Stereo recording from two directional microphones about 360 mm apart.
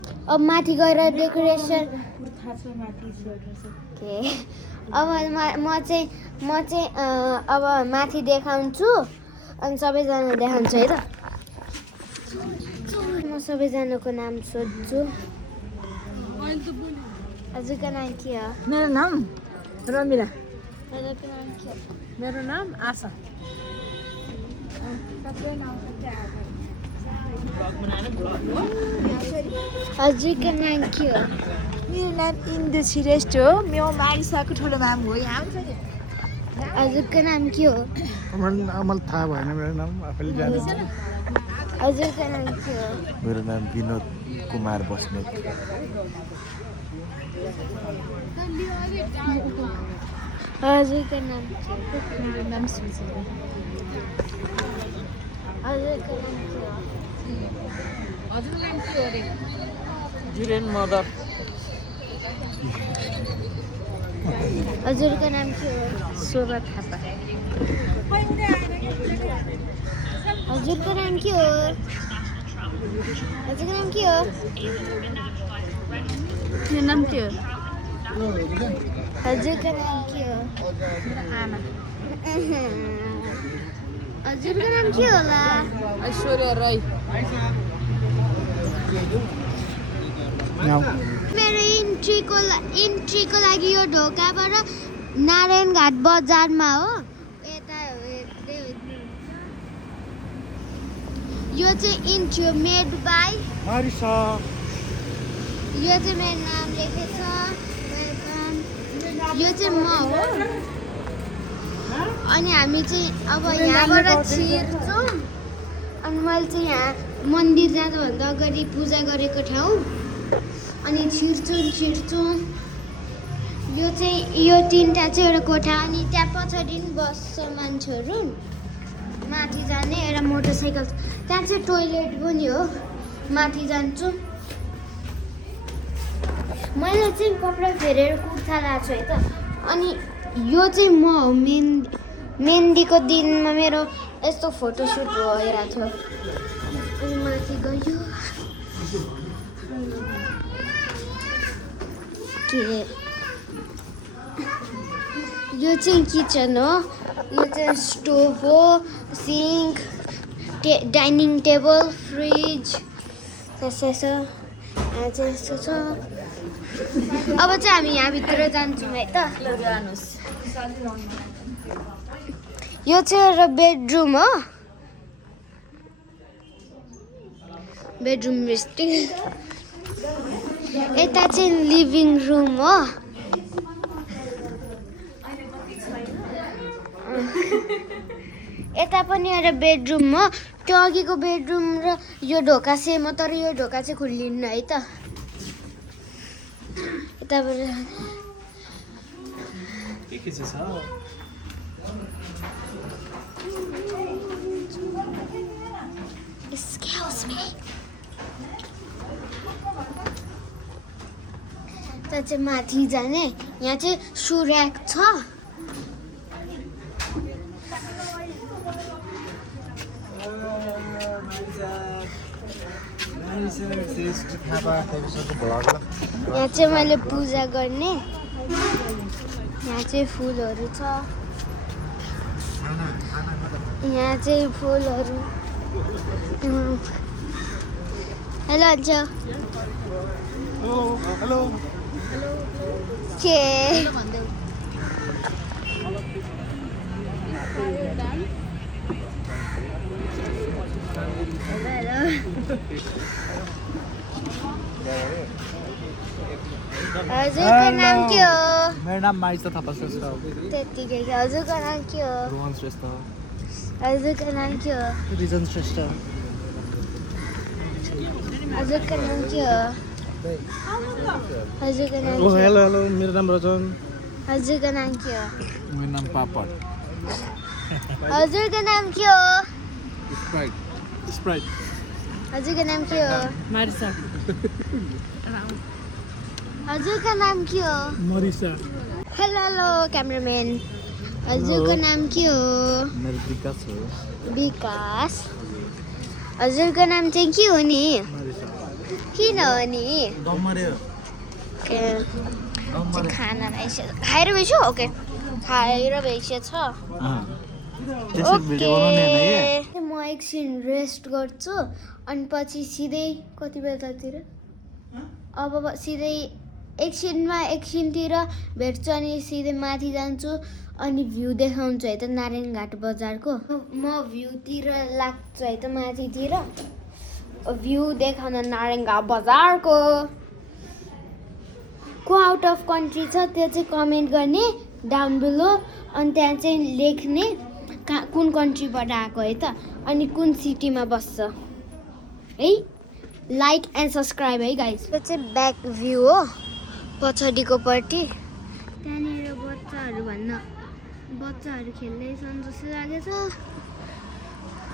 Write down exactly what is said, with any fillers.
अब माथि गएर डेकोरेसन के अब म चाहिँ म चाहिँ अब माथि देखाउँछु अनि सबैजना देखाउँछु है त। म सबैजनाको नाम सोध्छु। हजुरको नाम के हो? मेरो नाम रमिला। हजुरको नाम के हो? मेरो नाम आशा। हजुरको नाम के हो? मेरो नाम इन्दु श्रेष्ठ हो। मेरो मारिसाको ठुलो नाम हो। यहाँ आउँछ नि। हजुरको नाम के हो? मलाई थाहा भएन मेरो नाम आफैले जान्छु। हजुरको नाम के हो? मेरो नाम विनोद कुमार बस्नेत। हजुरको नाम के हो? मेरो नाम सुजिता। हजुरको नाम के हो? हजुरको नाम के हो रे? Xuren mother. हजुरको नाम के हो? शोभा थापा। हजुरको नाम के हो? हजुरको नाम के हो? मेरो नाम के हो? हजुरको नाम के हो? आमा। हजुरको नाम के होला? ऐश्वर्या राई। मेरो इन्ट्रीको इन्ट्रीको लागि यो ढोकाबाट नारायणघाट बजारमा हो। यता यो चाहिँ इन्ट्री मेड बाई मारिसा। यो चाहिँ मेरो नाम लेखेछ। यो चाहिँ म हो। अनि हामी चाहिँ अब यहाँबाट छिर्छौँ। अनि मैले चाहिँ यहाँ मन्दिर जाँदाभन्दा अगाडि पूजा गरेको ठाउँ। अनि छिर्छौँ छिर्छौँ। यो चाहिँ यो तिनवटा चाहिँ एउटा कोठा। अनि त्यहाँ पछाडि बस्छ मान्छेहरू माथि जाने एउटा मोटरसाइकल। त्यहाँ चाहिँ टोइलेट पनि हो। माथि जान्छु। मैले चाहिँ कपडा फेरेर कुर्ता लगाएको छु है त। अनि यो चाहिँ म हो। मेहन्दी मेहन्दीको दिनमा मेरो यस्तो फोटोसुट भइरहेको थियो। अनि माथि गयो के यो चाहिँ किचन हो। यो चाहिँ स्टोभ हो, सिङ्क, टे डाइनिङ टेबल, फ्रिज त्यसै छ। यहाँ चाहिँ यस्तो छ। अब चाहिँ हामी यहाँभित्र जान्छौँ है त। यो चाहिँ एउटा बेडरुम हो। बेडरुम मिस्टी। यता चाहिँ लिभिङ रुम हो। यता पनि एउटा बेडरुम हो। त्यो अघिको बेडरुम र यो ढोका सेम हो तर यो ढोका चाहिँ खुल्लिन्न है त। তারপরে কি কিছু স্যার Excuse me. त्याचे माथी जाने याचे शू रॅक छ यहाँ चाहिँ मैले पूजा गर्ने यहाँ चाहिँ फुलहरू छ यहाँ चाहिँ फुलहरू हेलो अच्छा हेलो के हजुरको नाम के हो? मेरो नाम माइसा थापा श्रेष्ठ हो। त्यतिकै हजुरको नाम के हो? रोहन श्रेष्ठ। हजुरको नाम के हो? रिजन श्रेष्ठ। हजुरको नाम के हो? हजुरको नाम के हो? हेलो हेलो मेरो नाम रजन। हजुरको नाम के हो? मेरो नाम पापड। हजुरको नाम के हो? स्प्राइट। स्प्राइट। हजुरको नाम के हो? मारिसा। हजुरको नाम के हो? मरिसा। Hello hello cameraman. हजुरको नाम के हो? मेरो विकास हो। विकास। हजुरको नाम चाहिँ के हो नि? मरिसा। किन हो नि? दमरे हो। ओके। खाना रहेछ। खाएर बेच्यो? ओके। खाएर बेचेछ। अँ। ओके। म एकछिन रेस्ट गर्छु अनि पछि सिधै कति बेलातिर अब सिधै एकछिनमा एकछिनतिर भेट्छु अनि सिधै माथि जान्छु अनि भ्यू देखाउँछु है त नारायणघाट बजारको म भ्यूतिर लाग्छु है त माथितिर भ्यू देखाउन नारायणघाट बजारको को आउट अफ कन्ट्री छ त्यो चाहिँ कमेन्ट गर्ने डाउन बिलो अनि त्यहाँ चाहिँ लेख्ने कुन कन्ट्रीबाट आएको है त अनि कुन सिटीमा बस्छ है लाइक एन्ड सब्सक्राइब है गाइस यो चाहिँ ब्याक भ्यू हो पछाडिको पट्टि त्यहाँनिर बच्चाहरू भन्न बच्चाहरू खेल्दैछन् जस्तो लागेछ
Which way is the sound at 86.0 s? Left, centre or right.
Centre.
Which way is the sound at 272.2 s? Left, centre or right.
Left.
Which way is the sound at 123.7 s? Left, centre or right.
Centre.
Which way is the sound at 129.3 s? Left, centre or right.
Centre.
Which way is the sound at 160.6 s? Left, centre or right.
Centre.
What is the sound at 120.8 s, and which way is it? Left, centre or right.
A child's voice, centre.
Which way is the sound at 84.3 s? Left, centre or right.
Right.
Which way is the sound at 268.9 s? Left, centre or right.
Centre.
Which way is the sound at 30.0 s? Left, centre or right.
Centre.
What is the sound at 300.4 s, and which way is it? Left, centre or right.
A man's voice, left.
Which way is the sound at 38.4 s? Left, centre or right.
Centre.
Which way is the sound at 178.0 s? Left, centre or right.
Centre.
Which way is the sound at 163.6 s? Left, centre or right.
Centre.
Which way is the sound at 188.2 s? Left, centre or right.
Centre.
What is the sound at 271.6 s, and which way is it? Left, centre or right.
Speech, centre.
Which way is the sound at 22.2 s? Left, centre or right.
Centre.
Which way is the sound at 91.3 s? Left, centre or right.
Centre.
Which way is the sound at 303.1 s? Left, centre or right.
Centre.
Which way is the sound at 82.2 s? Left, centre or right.
Right.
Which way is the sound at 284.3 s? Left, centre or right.
Right.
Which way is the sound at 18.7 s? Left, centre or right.
Centre.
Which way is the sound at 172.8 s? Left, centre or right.
Centre.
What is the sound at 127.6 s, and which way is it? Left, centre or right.
A child's voice, centre.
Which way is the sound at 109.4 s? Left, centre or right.
Centre.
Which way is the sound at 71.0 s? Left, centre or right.
Centre.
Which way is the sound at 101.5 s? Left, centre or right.
Centre.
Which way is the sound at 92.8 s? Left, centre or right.
Centre.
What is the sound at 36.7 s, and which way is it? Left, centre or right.
A child's voice, right.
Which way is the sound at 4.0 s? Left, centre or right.
Centre.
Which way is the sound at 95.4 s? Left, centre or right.
Right.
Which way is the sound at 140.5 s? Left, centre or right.
Centre.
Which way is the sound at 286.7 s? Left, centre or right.
Centre.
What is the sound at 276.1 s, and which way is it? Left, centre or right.
Speech, centre.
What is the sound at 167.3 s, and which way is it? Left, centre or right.
A woman's voice, centre.